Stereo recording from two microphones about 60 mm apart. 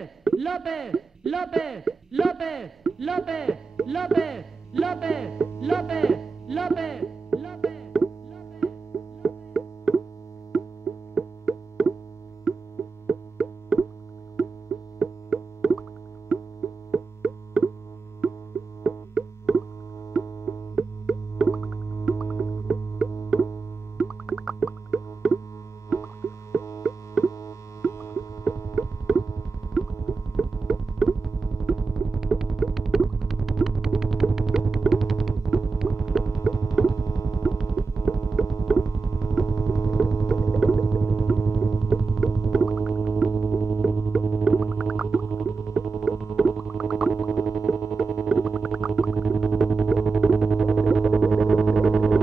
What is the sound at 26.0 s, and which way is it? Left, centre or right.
Music, left.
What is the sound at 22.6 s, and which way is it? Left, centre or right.
Music, centre.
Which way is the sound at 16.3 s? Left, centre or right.
Centre.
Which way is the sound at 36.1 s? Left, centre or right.
Centre.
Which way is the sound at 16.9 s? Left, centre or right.
Centre.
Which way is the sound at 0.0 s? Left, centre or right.
Centre.